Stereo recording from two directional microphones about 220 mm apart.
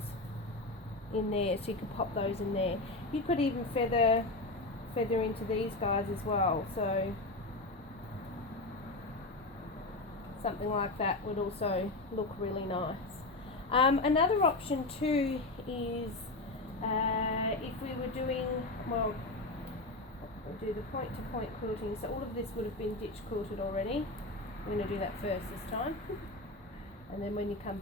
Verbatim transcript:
in there, so you could pop those in there. You could even feather feather into these guys as well, so something like that would also look really nice. Um, another option too is uh, if we were doing, well, we'll do the point to point quilting, so all of this would have been ditch quilted already. I'm going to do that first this time and then when you come back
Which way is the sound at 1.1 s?
30° left (ahead or behind).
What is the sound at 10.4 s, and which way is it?
A woman's voice, 25° left (ahead or behind).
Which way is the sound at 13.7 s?
25° left (ahead or behind).